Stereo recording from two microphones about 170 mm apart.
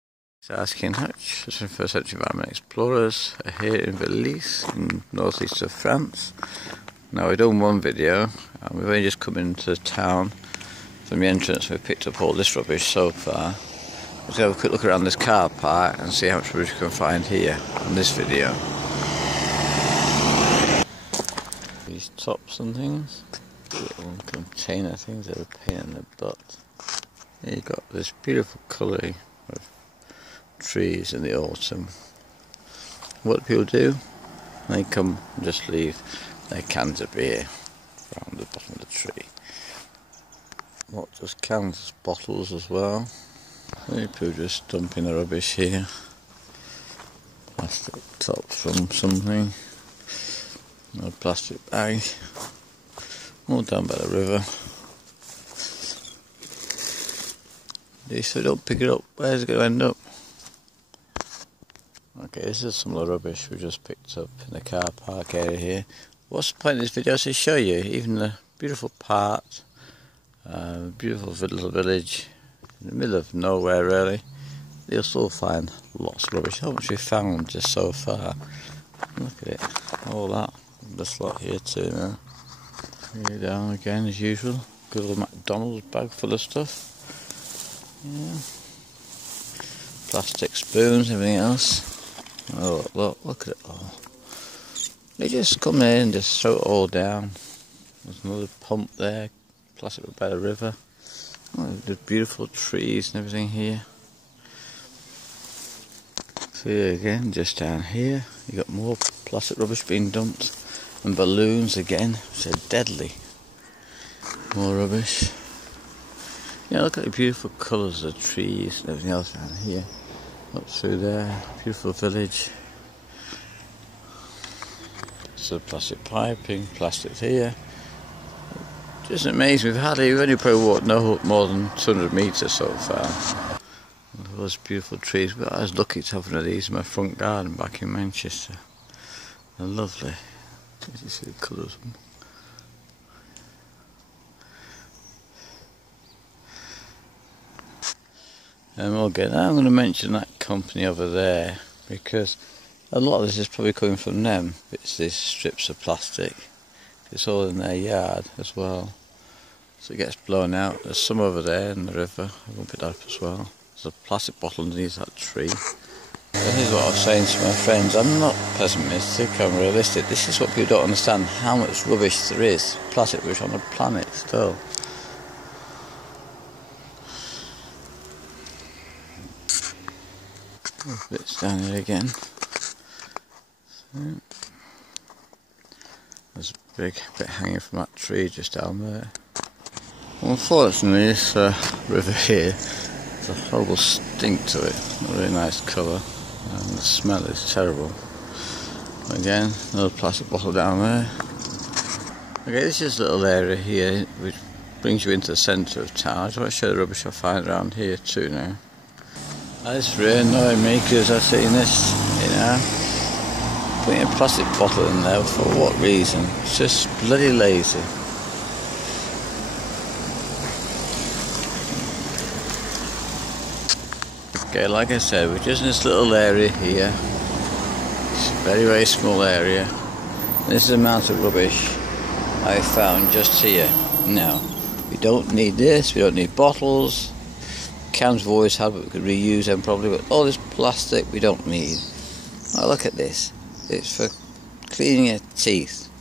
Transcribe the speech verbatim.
He's asking Hatch, twenty-first century environment explorers are here in Valais, in northeast of France. Now we've done one video and we've only just come into town from the entrance. We've picked up all this rubbish so far. Let's have a quick look around this car park and see how much rubbish we can find here on this video. These tops and things, little container things that are a pain in the butt. Here you've got this beautiful colouring of trees in the autumn. What do people do? They come and just leave their cans of beer around the bottom of the tree. Not just cans, bottles as well. People just dumping the rubbish here. Plastic tops from something. A plastic bag. All down by the river. So don't pick it up. Where's it going to end up? Okay, this is some of the rubbish we just picked up in the car park area here. What's the point of this video? Is to show you even the beautiful part, uh, beautiful little village in the middle of nowhere really. You'll still find lots of rubbish. How much we found just so far? Look at it, all that. This lot here too now. Here down again as usual. Good old McDonald's bag full of stuff. Yeah. Plastic spoons, everything else. Oh look, look at it all. They just come in and just throw it all down. There's another pump there, plastic by the river. Oh, there's beautiful trees and everything here. So here again, just down here, you got more plastic rubbish being dumped. And balloons again, which are deadly. More rubbish. Yeah, look at the beautiful colours of the trees and everything else around here. Up through there, beautiful village. So plastic piping, plastic here. Just amazing. We've hardly, we've only probably walked no more than two hundred metres so far. Those beautiful trees. But I was lucky to have one of these in my front garden back in Manchester. They're lovely. You see the colours of them. And we'll get, I'm going to mention that company over there because a lot of this is probably coming from them. It's these strips of plastic. It's all in their yard as well. So it gets blown out. There's some over there in the river. I'm going to pick that up as well. There's a plastic bottle underneath that tree. This is what I was saying to my friends. I'm not pessimistic, I'm realistic. This is what people don't understand, how much rubbish there is, plastic rubbish on the planet still. Bits down here again. So, there's a big bit hanging from that tree just down there. Well, unfortunately, this uh, river here, there's a horrible stink to it. Not a really nice colour, and the smell is terrible. Again, another plastic bottle down there. Okay, this is a little area here which brings you into the centre of town. I just want to show the rubbish I find around here too now. It's really annoying me because I've seen this, you know, putting a plastic bottle in there for what reason? It's just bloody lazy. Okay, like I said, we're just in this little area here. It's a very, very small area. This is the amount of rubbish I found just here. Now, we don't need this, we don't need bottles. Cans we've always had, but we could reuse them probably, but all this plastic we don't need. Oh, look at this. It's for cleaning your teeth.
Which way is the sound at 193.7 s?
Centre (ahead or behind).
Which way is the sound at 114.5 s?
5° right (ahead or behind).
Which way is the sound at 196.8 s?
5° right (ahead or behind).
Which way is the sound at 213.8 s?
5° left (ahead or behind).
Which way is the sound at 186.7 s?
5° right (ahead or behind).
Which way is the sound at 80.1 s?
5° left (ahead or behind).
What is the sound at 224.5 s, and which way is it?
Speech, centre (ahead or behind).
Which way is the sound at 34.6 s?
10° right (ahead or behind).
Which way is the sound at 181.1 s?
Centre (ahead or behind).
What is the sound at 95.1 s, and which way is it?
Speech, 5° left (ahead or behind).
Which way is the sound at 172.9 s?
5° left (ahead or behind).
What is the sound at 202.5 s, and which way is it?
Speech, 5° right (ahead or behind).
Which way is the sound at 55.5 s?
20° left (ahead or behind).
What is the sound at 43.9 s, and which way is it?
Speech, centre (ahead or behind).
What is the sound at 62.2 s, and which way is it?
Speech, 5° right (ahead or behind).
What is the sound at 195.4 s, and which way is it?
Speech, centre (ahead or behind).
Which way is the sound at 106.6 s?
5° right (ahead or behind).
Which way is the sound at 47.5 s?
10° left (ahead or behind).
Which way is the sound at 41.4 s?
10° right (ahead or behind).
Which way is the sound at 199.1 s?
10° left (ahead or behind).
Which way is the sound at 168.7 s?
25° right (ahead or behind).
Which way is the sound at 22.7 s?
5° right (ahead or behind).